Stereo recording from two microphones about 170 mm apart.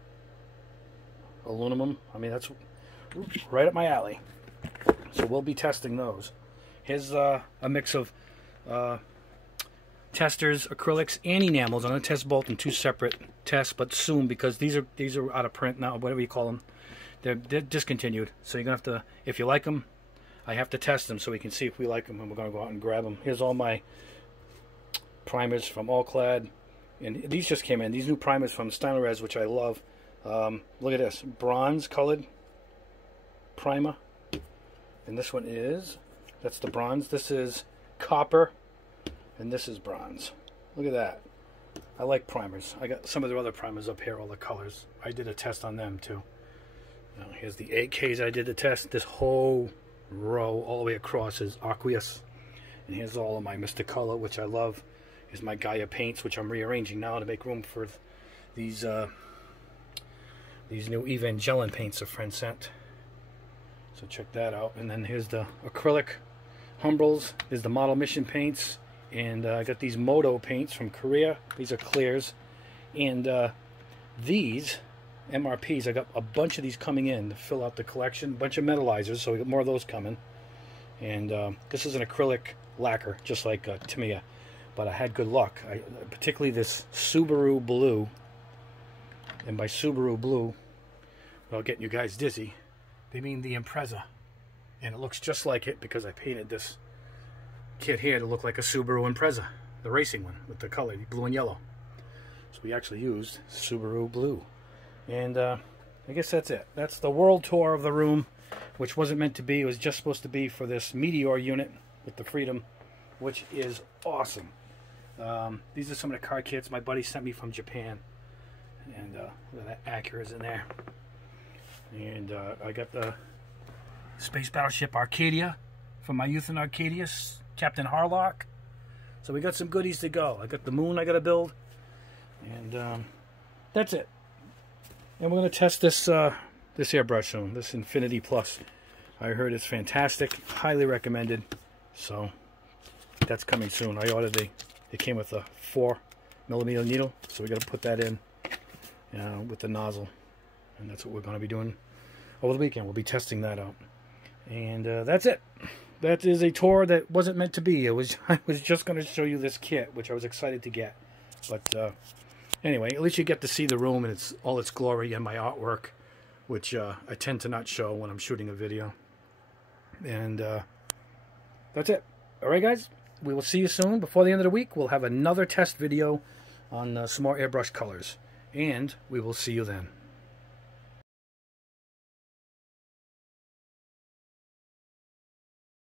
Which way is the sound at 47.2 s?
5° right (ahead or behind).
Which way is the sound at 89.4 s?
5° right (ahead or behind).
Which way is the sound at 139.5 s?
10° right (ahead or behind).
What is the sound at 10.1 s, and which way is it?
Speech, 10° right (ahead or behind).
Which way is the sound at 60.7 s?
10° right (ahead or behind).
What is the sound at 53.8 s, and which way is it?
Speech, 20° right (ahead or behind).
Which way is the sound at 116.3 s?
5° left (ahead or behind).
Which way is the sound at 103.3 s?
20° right (ahead or behind).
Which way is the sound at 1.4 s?
5° right (ahead or behind).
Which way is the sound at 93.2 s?
10° left (ahead or behind).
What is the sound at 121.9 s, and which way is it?
Speech, 10° right (ahead or behind).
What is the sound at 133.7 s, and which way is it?
Speech, 30° right (ahead or behind).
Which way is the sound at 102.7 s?
45° right (ahead or behind).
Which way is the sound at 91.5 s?
10° right (ahead or behind).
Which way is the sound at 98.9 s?
20° right (ahead or behind).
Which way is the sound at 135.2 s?
45° right (ahead or behind).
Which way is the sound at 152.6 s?
30° right (ahead or behind).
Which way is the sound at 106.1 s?
15° right (ahead or behind).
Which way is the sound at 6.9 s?
Centre (ahead or behind).